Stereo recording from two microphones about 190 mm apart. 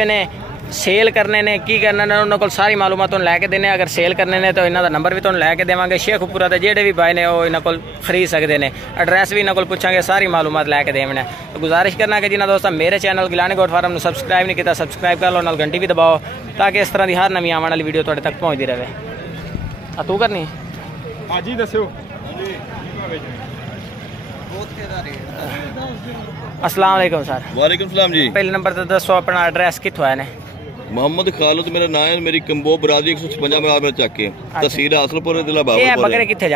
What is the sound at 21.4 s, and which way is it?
Speech, 65° left (ahead or behind).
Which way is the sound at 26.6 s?
5° left (ahead or behind).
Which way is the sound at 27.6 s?
65° left (ahead or behind).